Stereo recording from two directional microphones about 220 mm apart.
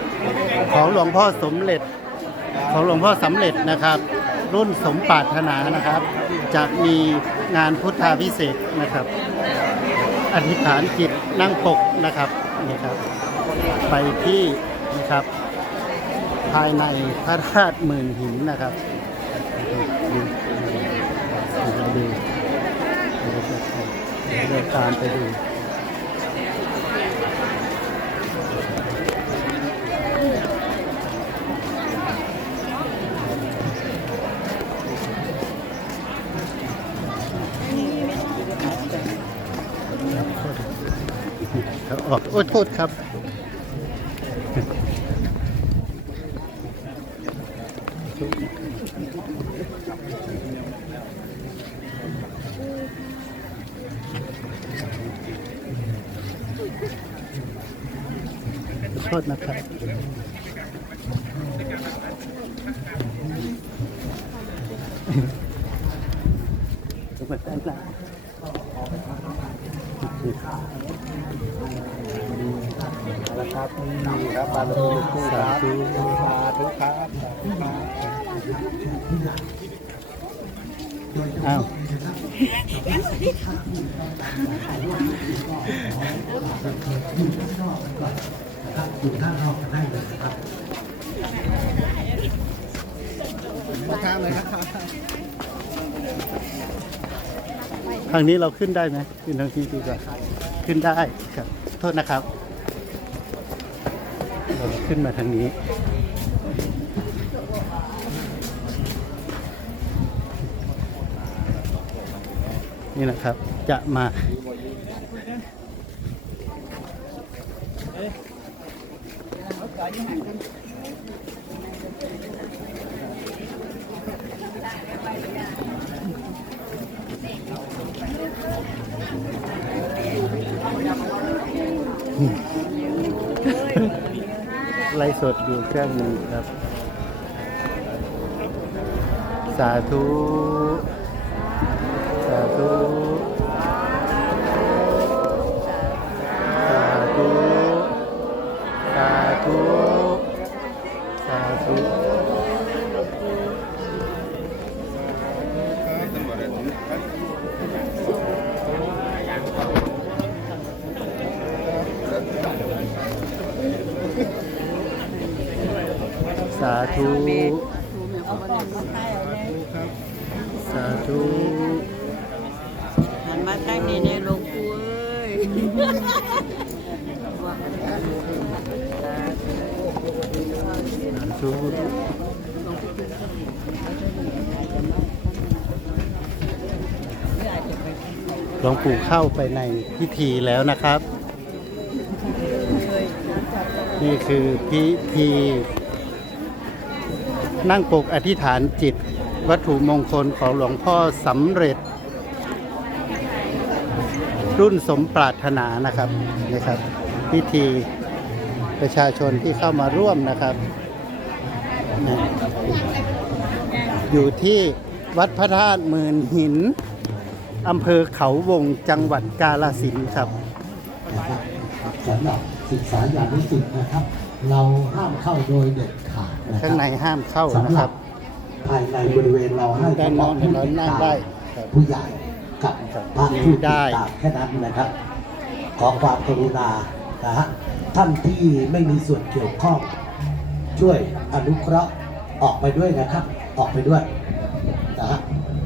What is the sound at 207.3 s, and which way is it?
Speech, 10° right (ahead or behind).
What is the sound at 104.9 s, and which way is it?
Speech, 5° right (ahead or behind).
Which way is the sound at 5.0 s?
5° left (ahead or behind).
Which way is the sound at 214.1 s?
20° right (ahead or behind).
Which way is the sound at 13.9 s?
10° left (ahead or behind).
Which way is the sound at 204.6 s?
5° right (ahead or behind).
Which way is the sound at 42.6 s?
10° right (ahead or behind).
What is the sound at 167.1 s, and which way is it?
Music, 40° right (ahead or behind).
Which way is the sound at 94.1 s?
40° right (ahead or behind).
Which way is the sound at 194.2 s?
Centre (ahead or behind).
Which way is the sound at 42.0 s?
Centre (ahead or behind).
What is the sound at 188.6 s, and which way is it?
Speech, 5° left (ahead or behind).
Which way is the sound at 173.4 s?
25° right (ahead or behind).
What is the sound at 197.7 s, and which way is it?
Speech, 5° right (ahead or behind).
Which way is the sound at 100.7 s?
Centre (ahead or behind).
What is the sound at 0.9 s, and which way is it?
A man's voice, 10° left (ahead or behind).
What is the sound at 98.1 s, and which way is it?
Speech, 10° left (ahead or behind).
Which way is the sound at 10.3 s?
5° right (ahead or behind).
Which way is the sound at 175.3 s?
25° right (ahead or behind).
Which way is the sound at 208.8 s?
20° right (ahead or behind).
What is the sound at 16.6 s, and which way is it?
Speech, 15° left (ahead or behind).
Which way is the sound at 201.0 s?
5° right (ahead or behind).